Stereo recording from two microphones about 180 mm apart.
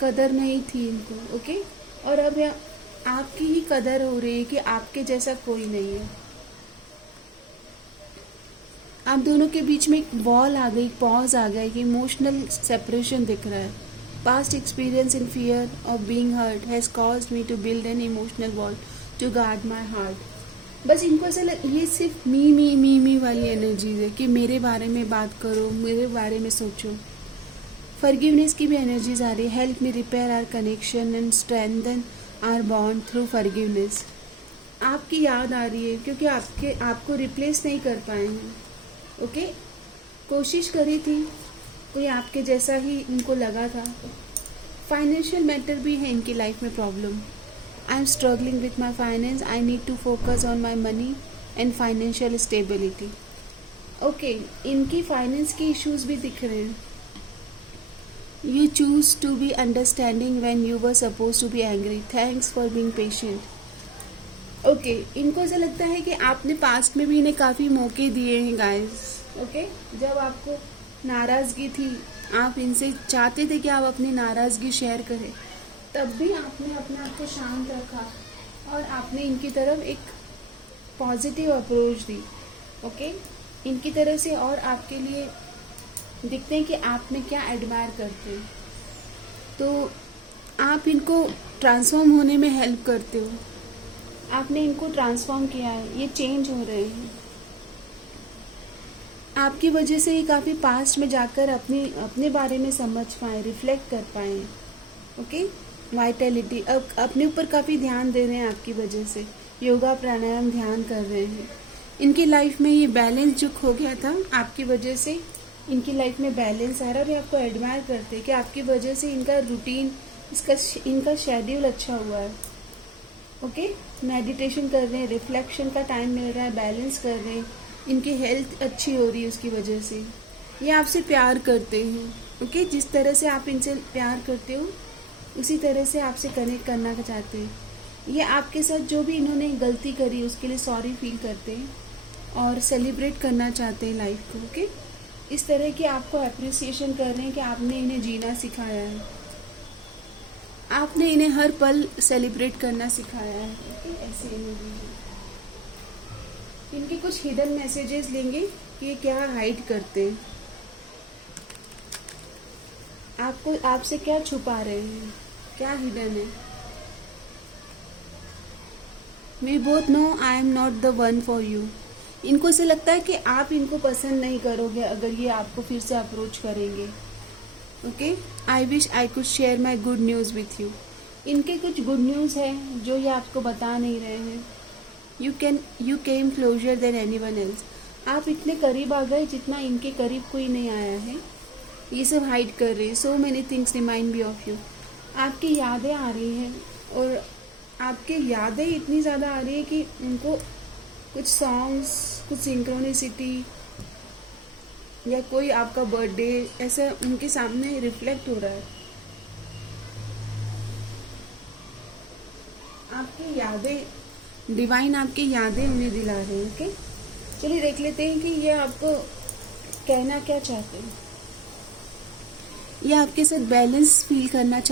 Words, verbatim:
कदर नहीं थी इनको, ओके। और अब आपकी ही कदर हो रही है कि आपके जैसा कोई नहीं है। आप दोनों के बीच में एक वॉल आ गई, पॉज आ गया, कि इमोशनल सेपरेशन दिख रहा है। Past experience in fear of being heard has caused me to build an emotional wall to guard my heart. बस इनको ऐसा लग, ये सिर्फ मी मी मी मी वाली एनर्जीज है कि मेरे बारे में बात करो, मेरे बारे में सोचो। फॉरगिवनेस की भी एनर्जीज आ रही है। Help me repair our connection and strengthen our bond through forgiveness. आपकी याद आ रही है क्योंकि आपके आपको रिप्लेस नहीं कर पाए हैं, ओके। कोशिश करी थी, कोई आपके जैसा ही उनको लगा था। फाइनेंशियल मैटर भी है इनकी लाइफ में problem. I am struggling with my finance, I need to focus on my money and financial stability, okay. इनकी फाइनेंस के इश्यूज भी दिख रहे हैं। You choose to be understanding when you were suppose to be angry, thanks for being patient, okay. इनको ऐसा लगता है कि आपने पास्ट में भी इन्हें काफ़ी मौके दिए हैं गाइस, ओके। जब आपको नाराज़गी थी, आप इनसे चाहते थे कि आप अपनी नाराज़गी शेयर करें, तब भी आपने अपने आप को शांत रखा और आपने इनकी तरफ एक पॉजिटिव अप्रोच दी, ओके। इनकी तरफ से और आपके लिए दिखते हैं कि आपने क्या एडमायर करते हैं, तो आप इनको ट्रांसफॉर्म होने में हेल्प करते हो। आपने इनको ट्रांसफॉर्म किया है, ये चेंज हो रहे हैं। आपकी वजह से ये काफ़ी पास्ट में जाकर अपनी अपने बारे में समझ पाए, रिफ्लेक्ट कर पाए, ओके। वाइटैलिटी, अब अपने ऊपर काफ़ी ध्यान दे रहे हैं आपकी वजह से। योगा प्राणायाम ध्यान कर रहे हैं। इनकी लाइफ में ये बैलेंस जो खो गया था आपकी वजह से, इनकी लाइफ में बैलेंस आ रहा है। और आपको एडमायर करते हैं कि आपकी वजह से इनका रूटीन, इसका इनका शेड्यूल अच्छा हुआ है, ओके। मेडिटेशन कर रहे हैं, रिफ्लेक्शन का टाइम मिल रहा है, बैलेंस कर रहे हैं, इनकी हेल्थ अच्छी हो रही है उसकी वजह से। ये आपसे प्यार करते हैं, ओके। जिस तरह से आप इनसे प्यार करते हो उसी तरह से आपसे कनेक्ट करना चाहते हैं। ये आपके साथ जो भी इन्होंने गलती करी उसके लिए सॉरी फील करते हैं और सेलिब्रेट करना चाहते हैं लाइफ को, ओके। इस तरह की आपको अप्रिसिएशन कर रहे हैं कि आपने इन्हें जीना सिखाया है, आपने इन्हें हर पल सेलिब्रेट करना सिखाया है, ओके। ऐसे इनके कुछ हिडन मैसेजेस लेंगे कि ये क्या हाइड करते हैं, आपको आपसे क्या छुपा रहे हैं, क्या हिडन है। We both know I am not the one for you. इनको ऐसे लगता है कि आप इनको पसंद नहीं करोगे अगर ये आपको फिर से अप्रोच करेंगे, okay. I wish I could share my good news with you. इनके कुछ गुड न्यूज़ है जो ये आपको बता नहीं रहे हैं। You can you came closure then any one else. आप इतने करीब आ गए जितना इनके करीब कोई नहीं आया है। ये सब हाइड कर रहे हैं। So many things remind me of you. आपकी यादें आ रही हैं और आपके यादें इतनी ज़्यादा आ रही है कि उनको कुछ सॉन्ग्स, कुछ सिंक्रोनिसिटी या कोई आपका बर्थडे ऐसा उनके सामने रिफ्लेक्ट हो रहा है। आपकी यादें, डिवाइन आपकी यादें उन्हें दिला रहे हैं, ओके। चलिए देख लेते हैं कि ये आपको कहना क्या चाहते हैं। ये आपके साथ बैलेंस फील करना चाहते हैं।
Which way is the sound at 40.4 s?
60° right (ahead or behind).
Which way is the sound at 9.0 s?
65° right (ahead or behind).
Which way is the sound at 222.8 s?
75° right (ahead or behind).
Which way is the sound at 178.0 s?
65° right (ahead or behind).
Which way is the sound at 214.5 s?
70° right (ahead or behind).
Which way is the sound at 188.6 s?
35° right (ahead or behind).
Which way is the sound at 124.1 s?
45° right (ahead or behind).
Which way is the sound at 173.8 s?
55° right (ahead or behind).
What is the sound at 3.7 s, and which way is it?
A woman's voice, 60° right (ahead or behind).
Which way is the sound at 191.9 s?
65° right (ahead or behind).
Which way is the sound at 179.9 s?
70° right (ahead or behind).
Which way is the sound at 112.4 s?
70° right (ahead or behind).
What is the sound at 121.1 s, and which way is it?
Speech, 45° right (ahead or behind).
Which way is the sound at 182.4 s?
35° right (ahead or behind).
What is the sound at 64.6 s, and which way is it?
A woman's voice, 45° right (ahead or behind).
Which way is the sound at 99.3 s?
55° right (ahead or behind).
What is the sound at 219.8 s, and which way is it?
A woman's voice, 50° right (ahead or behind).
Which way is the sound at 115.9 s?
40° right (ahead or behind).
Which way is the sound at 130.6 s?
60° right (ahead or behind).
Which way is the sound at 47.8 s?
60° right (ahead or behind).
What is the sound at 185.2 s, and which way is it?
Speech, 65° right (ahead or behind).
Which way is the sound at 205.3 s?
60° right (ahead or behind).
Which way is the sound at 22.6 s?
70° right (ahead or behind).